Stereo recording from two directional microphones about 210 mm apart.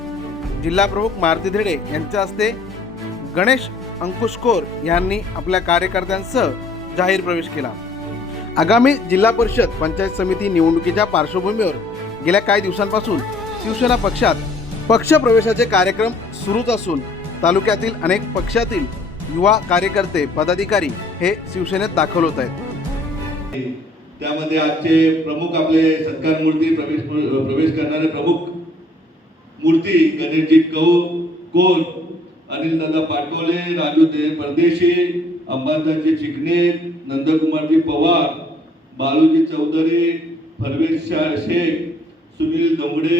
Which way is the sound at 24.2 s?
55° right (ahead or behind).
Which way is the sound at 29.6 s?
55° right (ahead or behind).